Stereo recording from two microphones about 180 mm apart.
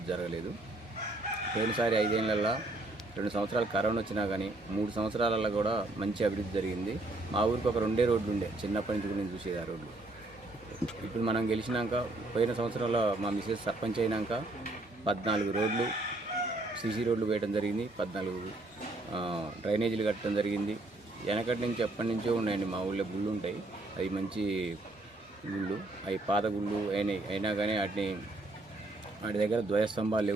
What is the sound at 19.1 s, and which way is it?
Speech, 30° right (ahead or behind).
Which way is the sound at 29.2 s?
25° right (ahead or behind).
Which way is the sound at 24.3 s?
Centre (ahead or behind).